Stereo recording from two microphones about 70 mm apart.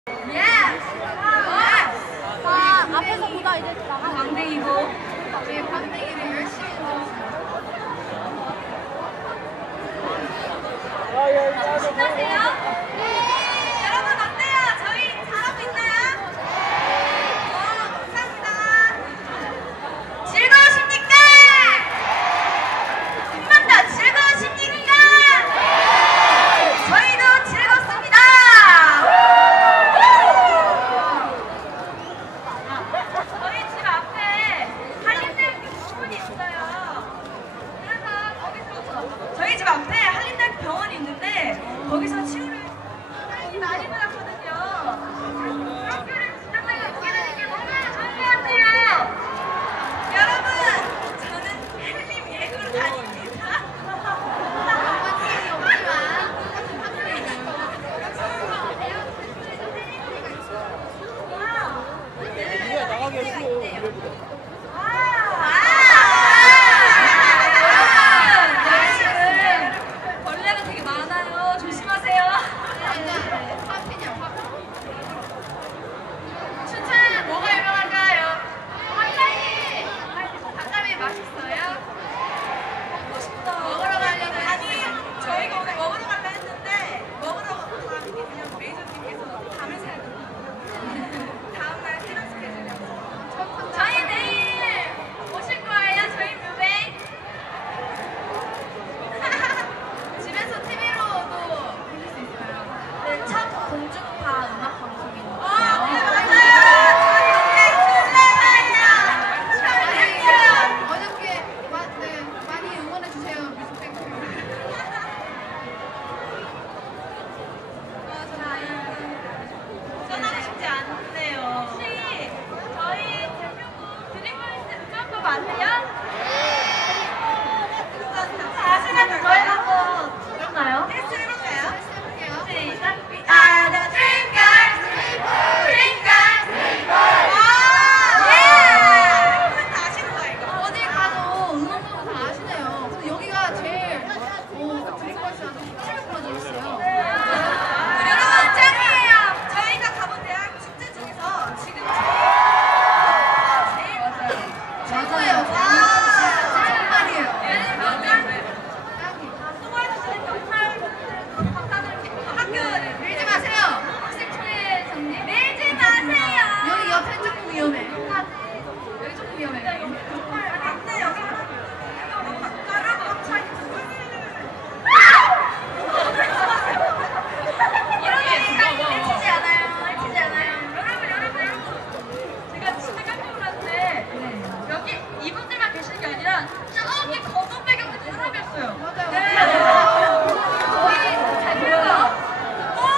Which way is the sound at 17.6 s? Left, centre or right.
Centre.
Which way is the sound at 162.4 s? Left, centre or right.
Centre.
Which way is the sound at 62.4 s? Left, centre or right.
Centre.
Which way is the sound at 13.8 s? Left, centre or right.
Centre.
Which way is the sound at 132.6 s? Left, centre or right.
Centre.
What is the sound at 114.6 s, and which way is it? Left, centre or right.
Chatter, centre.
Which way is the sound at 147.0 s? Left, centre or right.
Centre.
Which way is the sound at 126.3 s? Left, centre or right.
Centre.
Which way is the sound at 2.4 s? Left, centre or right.
Right.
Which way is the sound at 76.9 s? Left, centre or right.
Centre.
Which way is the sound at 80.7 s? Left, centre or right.
Centre.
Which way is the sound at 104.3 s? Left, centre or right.
Centre.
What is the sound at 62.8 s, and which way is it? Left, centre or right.
Chatter, centre.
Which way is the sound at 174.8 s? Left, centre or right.
Centre.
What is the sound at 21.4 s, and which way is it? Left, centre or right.
Crowd, centre.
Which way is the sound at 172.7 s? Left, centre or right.
Centre.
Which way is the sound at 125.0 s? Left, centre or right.
Centre.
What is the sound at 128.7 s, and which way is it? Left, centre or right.
Chatter, centre.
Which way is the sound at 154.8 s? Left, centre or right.
Centre.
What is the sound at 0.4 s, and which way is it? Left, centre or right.
Children playing, centre.